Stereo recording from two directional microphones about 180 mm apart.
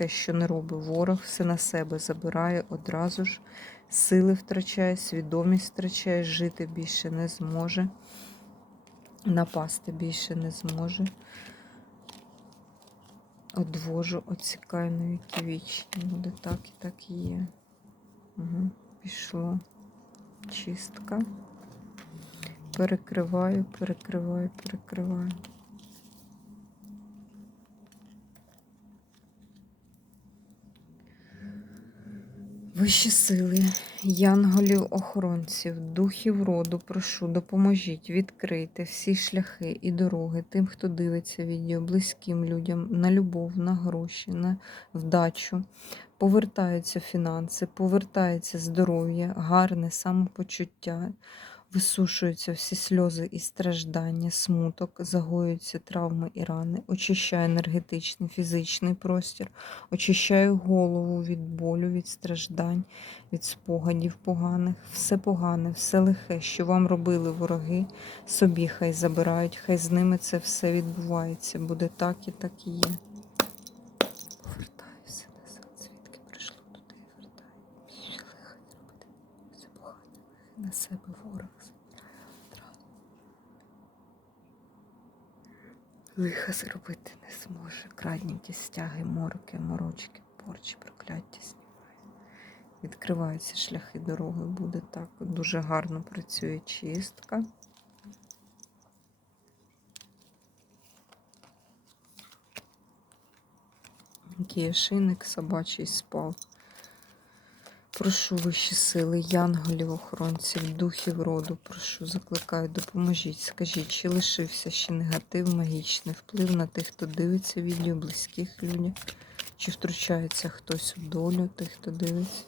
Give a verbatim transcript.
те, що не робить ворог, все на себе забирає одразу ж, сили втрачає, свідомість втрачає, жити більше не зможе, напасти більше не зможе. Одвожу, оцікаю на віки вічні. Буде так і так і є. Угу. Пішло. Чистка. Перекриваю, перекриваю, перекриваю. Вищі сили, янголів-охоронців, духів роду, прошу, допоможіть, відкрийте всі шляхи і дороги тим, хто дивиться відео, близьким людям, на любов, на гроші, на вдачу. Повертаються фінанси, повертається здоров'я, гарне самопочуття, висушуються всі сльози і страждання, смуток, загоюються травми і рани, очищаю енергетичний, фізичний простір, очищаю голову від болю, від страждань, від спогадів поганих. Все погане, все лихе, що вам робили вороги, собі хай забирають, хай з ними це все відбувається. Буде так і так і є. Повертаюся назад, звідки прийшло туди і вертаю. Все лихе не робити, все погане, на себе ворог. Лиха зробити не зможе. Крадненькі стяги, мороки, морочки, порчі, прокляття знімає. Відкриваються шляхи дороги, буде так. Дуже гарно працює чистка. Кіяшиник собачий спав. Прошу вищі сили, янголів, охоронців, духів роду, прошу, закликаю, допоможіть, скажіть, чи лишився ще негатив, магічний вплив на тих, хто дивиться відео, близьких людей, чи втручається хтось у долю тих, хто дивиться.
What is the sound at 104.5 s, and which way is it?
Speech, 30° left (ahead or behind).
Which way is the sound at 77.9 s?
30° left (ahead or behind).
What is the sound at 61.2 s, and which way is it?
Speech, 40° left (ahead or behind).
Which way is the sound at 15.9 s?
30° left (ahead or behind).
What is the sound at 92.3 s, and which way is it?
Speech, 15° left (ahead or behind).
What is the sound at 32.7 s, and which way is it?
Speech, 25° left (ahead or behind).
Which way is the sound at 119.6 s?
35° left (ahead or behind).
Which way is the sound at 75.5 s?
30° left (ahead or behind).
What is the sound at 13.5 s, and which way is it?
Speech, 20° left (ahead or behind).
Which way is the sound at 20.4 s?
15° left (ahead or behind).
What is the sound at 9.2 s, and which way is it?
Speech, 25° left (ahead or behind).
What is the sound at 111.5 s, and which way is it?
Speech, 35° left (ahead or behind).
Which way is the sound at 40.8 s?
25° left (ahead or behind).